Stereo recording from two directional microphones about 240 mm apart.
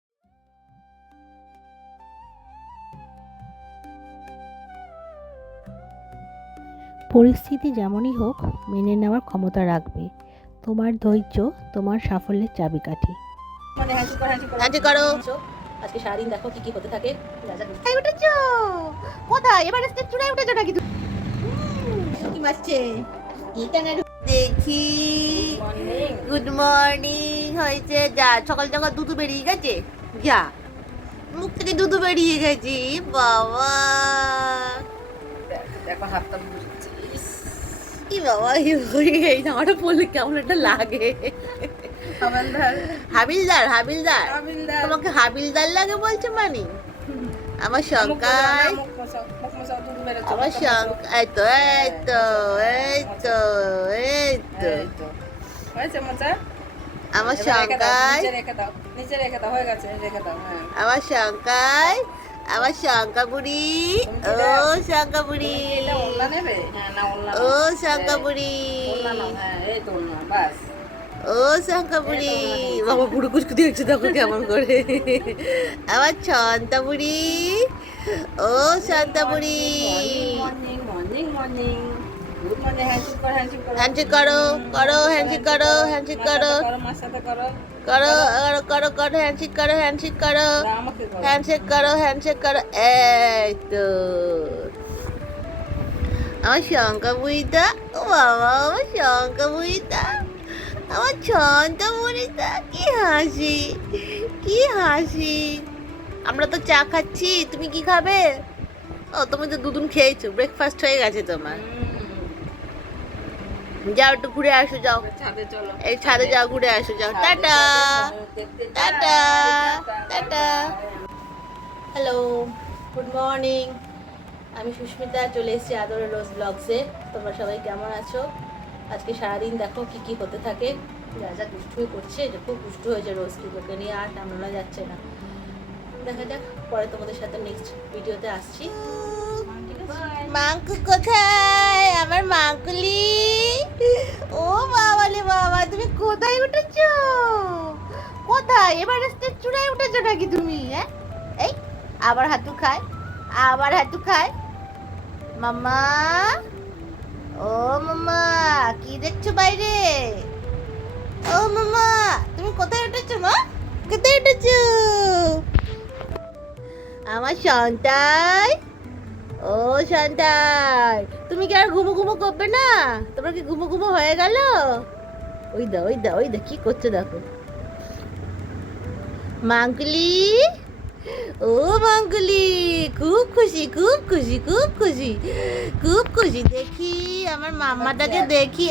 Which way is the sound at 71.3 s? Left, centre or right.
Centre.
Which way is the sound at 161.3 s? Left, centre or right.
Centre.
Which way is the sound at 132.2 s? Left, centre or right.
Centre.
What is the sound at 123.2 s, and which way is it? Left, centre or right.
Speech, centre.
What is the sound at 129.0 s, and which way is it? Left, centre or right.
Speech, centre.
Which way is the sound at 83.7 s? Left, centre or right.
Centre.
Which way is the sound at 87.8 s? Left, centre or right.
Centre.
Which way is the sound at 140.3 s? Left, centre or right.
Centre.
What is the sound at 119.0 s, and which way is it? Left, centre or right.
Speech, centre.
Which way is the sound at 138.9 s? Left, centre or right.
Centre.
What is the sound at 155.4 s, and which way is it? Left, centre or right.
A child's voice, centre.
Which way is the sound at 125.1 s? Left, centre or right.
Centre.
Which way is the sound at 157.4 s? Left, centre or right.
Centre.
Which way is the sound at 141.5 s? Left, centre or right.
Centre.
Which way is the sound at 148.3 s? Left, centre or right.
Centre.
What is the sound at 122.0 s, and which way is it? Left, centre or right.
Speech, centre.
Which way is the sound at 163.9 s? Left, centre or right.
Centre.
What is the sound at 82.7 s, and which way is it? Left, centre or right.
Speech, centre.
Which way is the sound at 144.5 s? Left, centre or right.
Centre.